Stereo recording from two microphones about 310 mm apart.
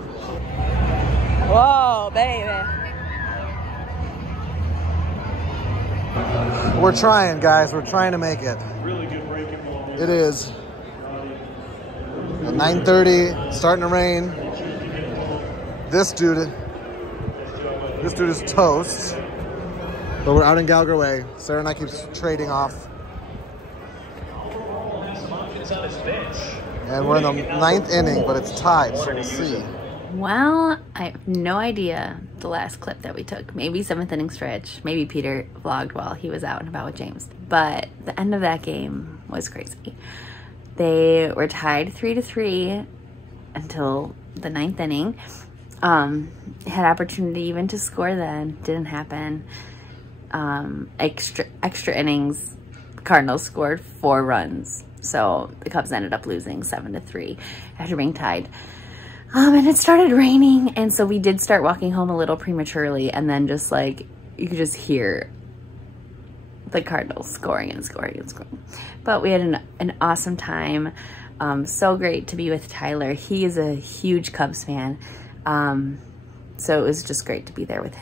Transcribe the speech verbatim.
Whoa, baby. We're trying, guys. We're trying to make it. Really good breaking ball. It is. At nine thirty, starting to rain. This dude, this dude is toast. But we're out in Gallagher Way. Sarah and I keep trading off. And we're in the ninth inning, but it's tied, so we'll see. Well, I have no idea the last clip that we took. Maybe seventh inning stretch. Maybe Peter vlogged while he was out and about with James. But the end of that game was crazy. They were tied three to three until the ninth inning. Um, had opportunity even to score then. Didn't happen. Um, extra, extra innings, Cardinals scored four runs. So the Cubs ended up losing seven to three after being tied. Um, and it started raining, and so we did start walking home a little prematurely, and then just like, you could just hear the Cardinals scoring and scoring and scoring. But we had an, an awesome time. Um, so great to be with Tyler. He is a huge Cubs fan. Um, so it was just great to be there with him.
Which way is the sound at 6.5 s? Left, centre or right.
Centre.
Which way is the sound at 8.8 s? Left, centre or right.
Left.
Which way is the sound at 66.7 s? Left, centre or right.
Centre.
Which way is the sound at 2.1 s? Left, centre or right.
Left.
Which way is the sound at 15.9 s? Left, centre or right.
Centre.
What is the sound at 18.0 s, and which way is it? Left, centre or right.
Speech, centre.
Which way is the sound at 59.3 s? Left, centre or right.
Centre.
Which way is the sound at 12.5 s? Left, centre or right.
Centre.